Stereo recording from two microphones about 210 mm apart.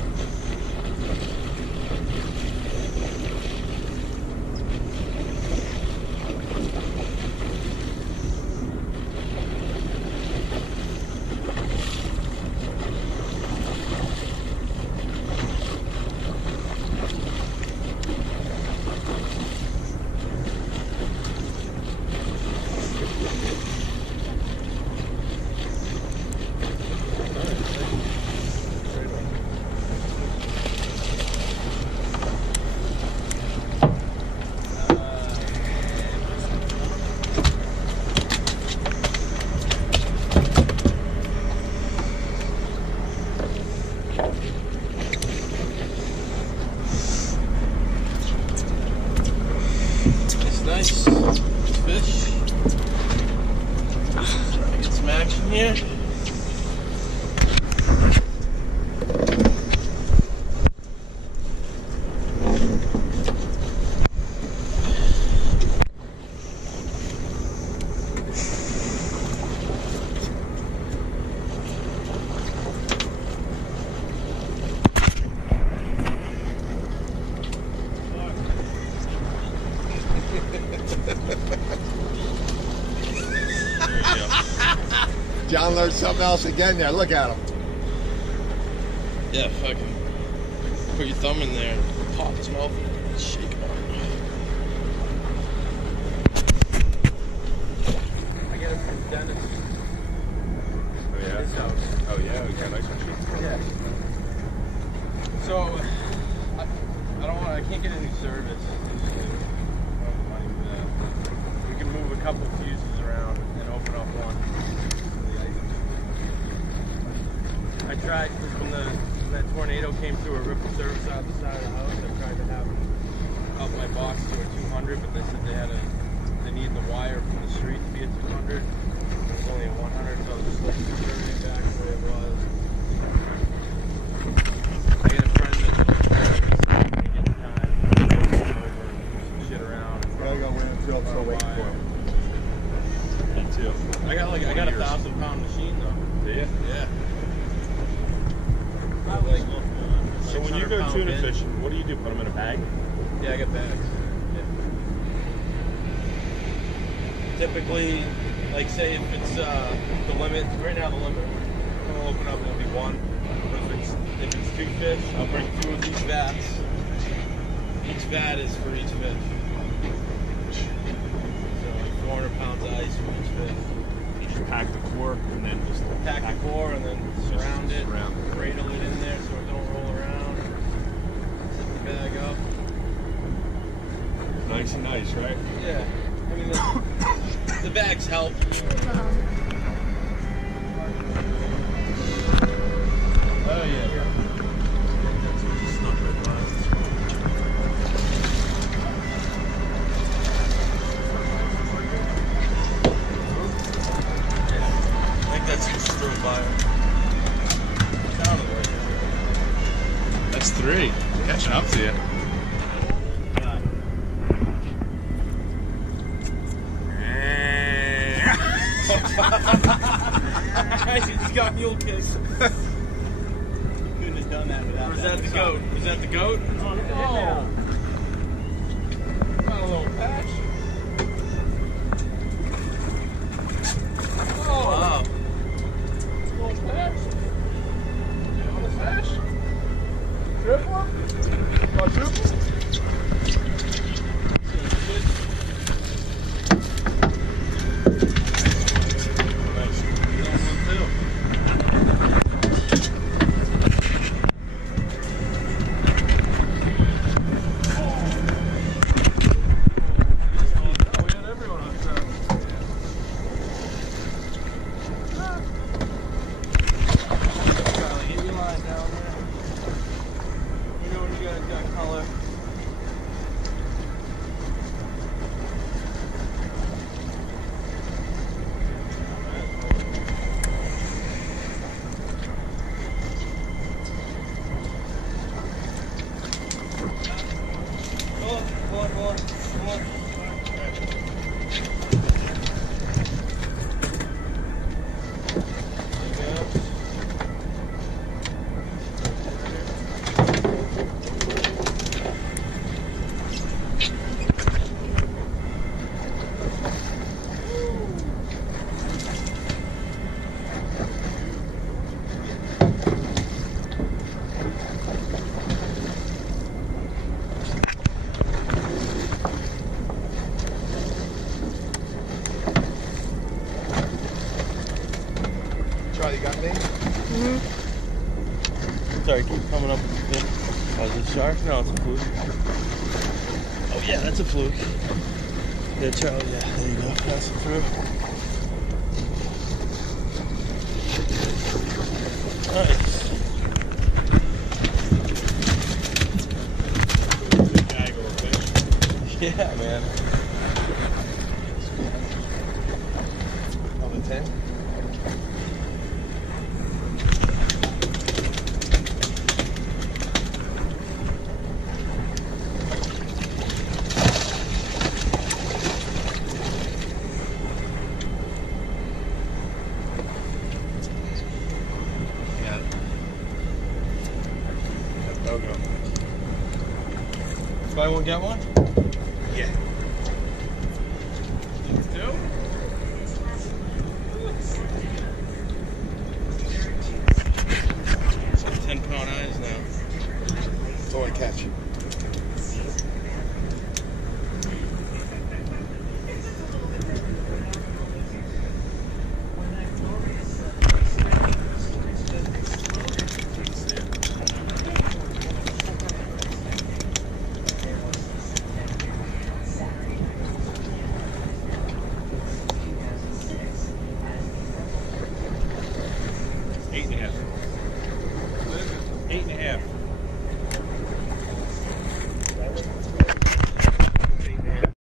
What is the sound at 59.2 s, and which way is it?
Wild animals, centre (ahead or behind).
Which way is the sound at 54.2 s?
Centre (ahead or behind).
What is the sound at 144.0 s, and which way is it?
Speech, 25° right (ahead or behind).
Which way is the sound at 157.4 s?
25° right (ahead or behind).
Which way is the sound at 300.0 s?
Centre (ahead or behind).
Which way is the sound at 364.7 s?
Centre (ahead or behind).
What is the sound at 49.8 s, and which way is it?
Vehicle, centre (ahead or behind).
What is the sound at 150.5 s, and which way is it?
Speech, 25° right (ahead or behind).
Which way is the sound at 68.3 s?
Centre (ahead or behind).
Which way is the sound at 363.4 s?
Centre (ahead or behind).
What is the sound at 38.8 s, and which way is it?
Vehicle, centre (ahead or behind).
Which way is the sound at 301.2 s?
Centre (ahead or behind).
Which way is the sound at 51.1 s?
Centre (ahead or behind).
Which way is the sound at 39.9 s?
Centre (ahead or behind).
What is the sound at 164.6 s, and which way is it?
Speech, 25° right (ahead or behind).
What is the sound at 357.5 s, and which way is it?
Typewriter, 5° left (ahead or behind).